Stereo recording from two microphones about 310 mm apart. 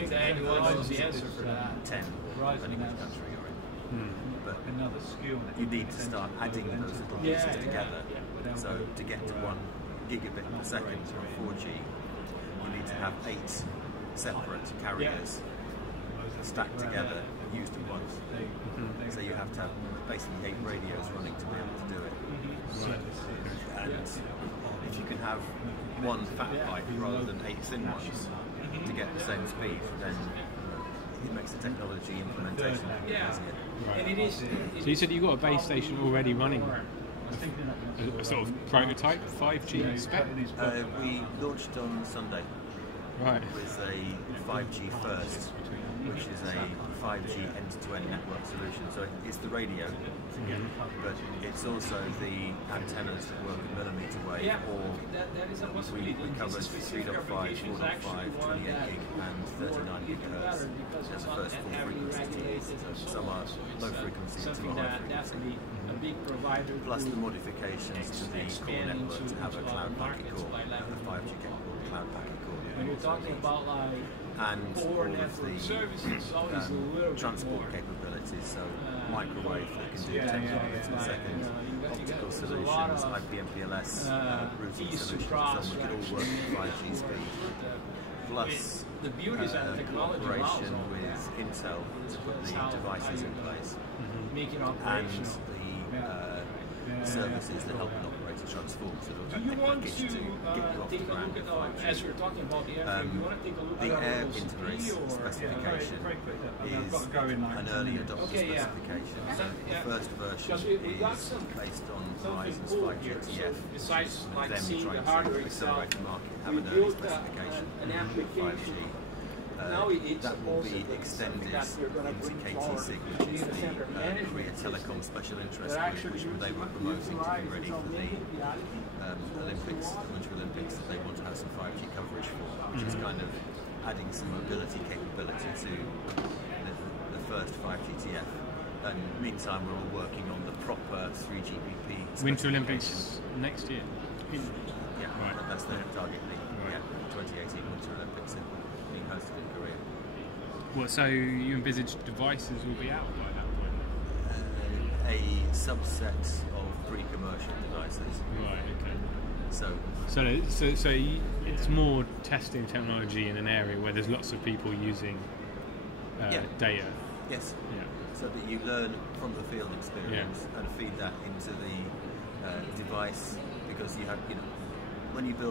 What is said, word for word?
Anyone knows the answer for that? Ten, depending which country you're in. Mm. But another skill you need to start adding those little pieces yeah, together. Yeah, yeah. So to get to one gigabit per second on four G, you need to have eight separate carriers yeah. stacked together, used at once. Mm-hmm. So you have to have basically eight radios running to be able to do it. Mm-hmm. Right. And if you can have one fat pipe rather than eight thin ones mm-hmm. to get the same speed, then it makes the technology implementation easier. Right. And it is. So you said you got a base station already running a, a sort of prototype five G spec? Uh, we launched on Sunday. Right. With a five G first, which is a five G end-to-end network solution. So it's the radio, mm-hmm. but it's also the antennas that work a millimeter wave, yeah, or we, we cover three point five, four point five, twenty-eight gig and thirty-nine gigahertz as the first full frequencies. So some are low frequency, some are high frequency. Mm-hmm. Plus the modifications to the core network to have a cloud packet core, the five G capable cloud packet core. When you're talking about like and all of the services, um, transport capabilities, so uh, microwave that can do ten gigabits per second, optical solutions, I P M P L S, uh, routing solutions, so we can all work at five G speed. Plus the beauties uh, of cooperation with Intel to put the devices in place, mm-hmm. and the uh, services that help an operator transform. So do you want to, to uh, take a look at, our, as we're talking about the air, um, you want to take a look the at air interface specification yeah, is an early adopter okay, yeah. specification. Yeah. So the yeah. first version we, we is based on Verizon's five G T F, besides like them trying the to accelerate the market, have an early specification for five G. Uh, that will be extended into K T SIG, which is the uh, Korea Telecom Special Interest Group, which they were promoting to be ready for the um, Olympics, the Winter Olympics, that they want to have some five G coverage for, which is kind of adding some mobility capability to the, the first five G T F. And meantime, we're all working on the proper three G B P. Winter Olympics next year? Yeah, right. That's the target. The, right. yeah, twenty eighteen Winter Olympics in, being hosted in Korea. Well, so you envisage devices will be out by that point? Uh, a subset of pre-commercial devices. Right, okay. So, so, so, so it's more testing technology in an area where there's lots of people using uh, yeah. data. Yes. Yeah. So that you learn from the field experience yeah. and feed that into the uh, device, because you have, you know, when you build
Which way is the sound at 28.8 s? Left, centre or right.
Centre.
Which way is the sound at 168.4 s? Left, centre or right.
Centre.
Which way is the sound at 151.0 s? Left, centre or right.
Left.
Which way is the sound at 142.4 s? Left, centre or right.
Left.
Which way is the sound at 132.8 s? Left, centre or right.
Centre.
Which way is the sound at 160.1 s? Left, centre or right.
Left.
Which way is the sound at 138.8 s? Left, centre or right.
Centre.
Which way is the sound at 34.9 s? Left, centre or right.
Left.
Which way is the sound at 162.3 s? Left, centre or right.
Left.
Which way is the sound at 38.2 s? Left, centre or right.
Left.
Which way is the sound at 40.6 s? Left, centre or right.
Centre.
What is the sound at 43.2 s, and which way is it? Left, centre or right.
Speech, left.